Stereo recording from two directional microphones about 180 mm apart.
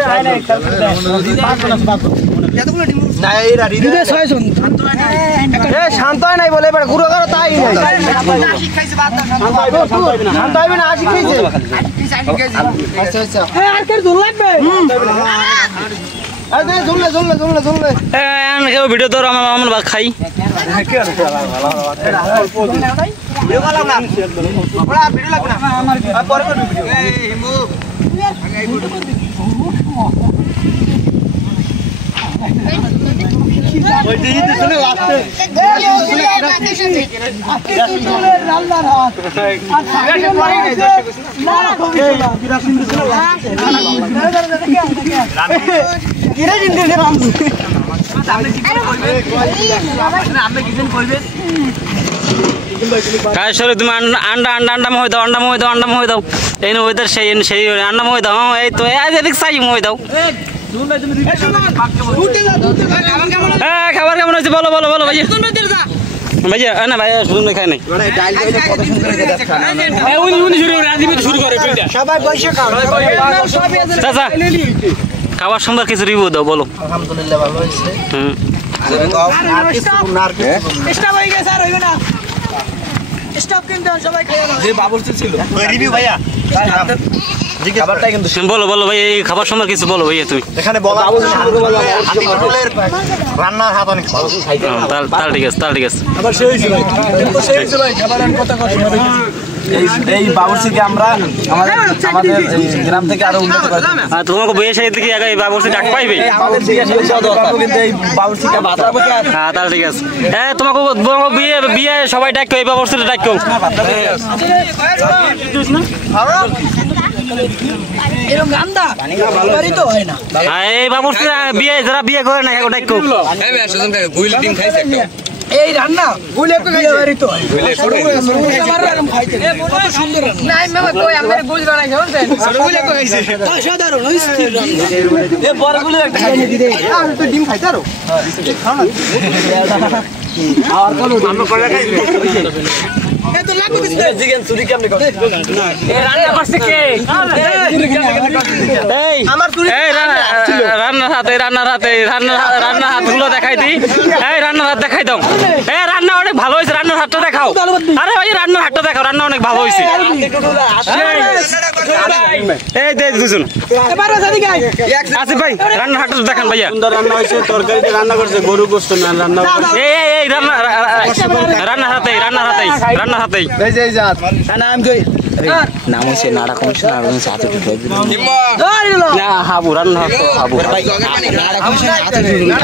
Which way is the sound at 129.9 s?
55° right (ahead or behind).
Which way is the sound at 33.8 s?
55° right (ahead or behind).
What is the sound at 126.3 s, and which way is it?
Speech, 25° right (ahead or behind).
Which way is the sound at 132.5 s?
45° right (ahead or behind).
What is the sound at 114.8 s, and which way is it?
Speech, 45° left (ahead or behind).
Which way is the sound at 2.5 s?
50° right (ahead or behind).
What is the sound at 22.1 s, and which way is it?
Speech, 20° right (ahead or behind).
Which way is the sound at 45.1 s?
Centre (ahead or behind).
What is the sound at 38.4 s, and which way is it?
Speech, 25° right (ahead or behind).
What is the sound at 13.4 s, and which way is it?
Speech, 20° left (ahead or behind).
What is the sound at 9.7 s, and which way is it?
Speech, centre (ahead or behind).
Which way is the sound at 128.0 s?
30° right (ahead or behind).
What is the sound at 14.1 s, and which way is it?
Speech, 35° left (ahead or behind).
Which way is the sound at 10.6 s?
25° left (ahead or behind).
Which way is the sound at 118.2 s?
10° right (ahead or behind).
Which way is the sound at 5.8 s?
10° left (ahead or behind).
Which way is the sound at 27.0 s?
40° left (ahead or behind).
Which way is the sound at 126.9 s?
10° right (ahead or behind).